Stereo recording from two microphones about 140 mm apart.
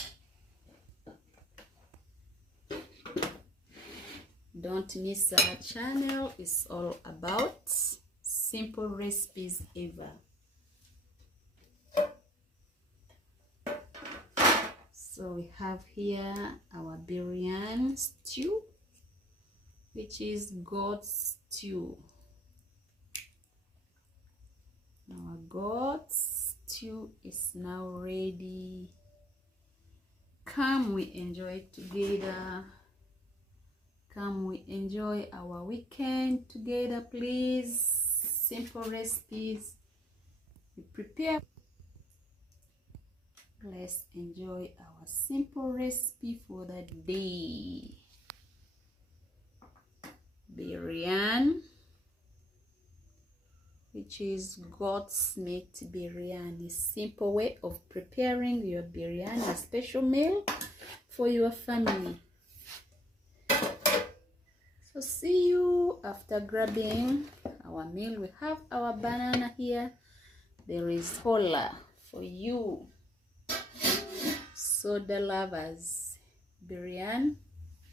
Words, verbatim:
Don't miss our channel. It's all about simple recipes ever. So we have here our biryani stew, which is goat stew. Our goat stew is now ready. Come, we enjoy it together. Come, we enjoy our weekend together, please. Simple recipes. We prepare. Let's enjoy our simple recipe for the day. Biryani, which is goat's meat biryani. Simple way of preparing your biryani, a special meal for your family. So see you after grabbing our meal. We have our banana here. There is cola for you soda lovers. Biryani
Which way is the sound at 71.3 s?
25° left (ahead or behind).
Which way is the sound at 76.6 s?
15° right (ahead or behind).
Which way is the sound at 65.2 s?
20° right (ahead or behind).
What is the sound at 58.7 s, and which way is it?
A child's voice, 15° right (ahead or behind).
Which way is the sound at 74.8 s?
5° right (ahead or behind).